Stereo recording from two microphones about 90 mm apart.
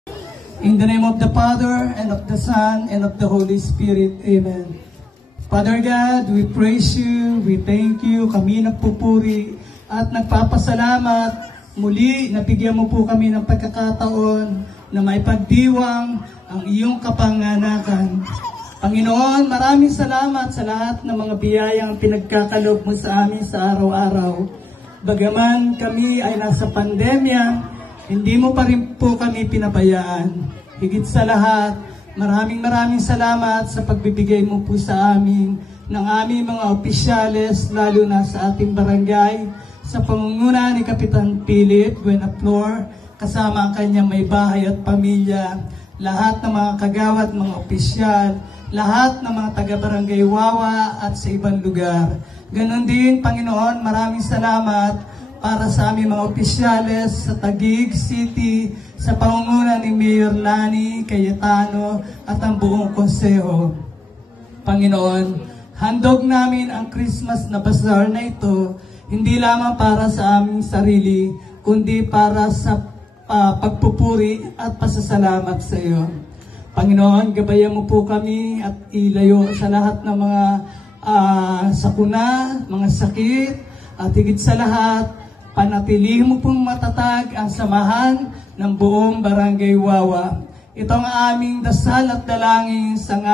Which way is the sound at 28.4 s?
5° right (ahead or behind).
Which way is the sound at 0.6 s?
Centre (ahead or behind).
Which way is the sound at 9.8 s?
5° right (ahead or behind).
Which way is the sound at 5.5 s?
Centre (ahead or behind).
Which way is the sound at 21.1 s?
15° right (ahead or behind).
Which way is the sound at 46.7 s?
Centre (ahead or behind).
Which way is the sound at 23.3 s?
25° right (ahead or behind).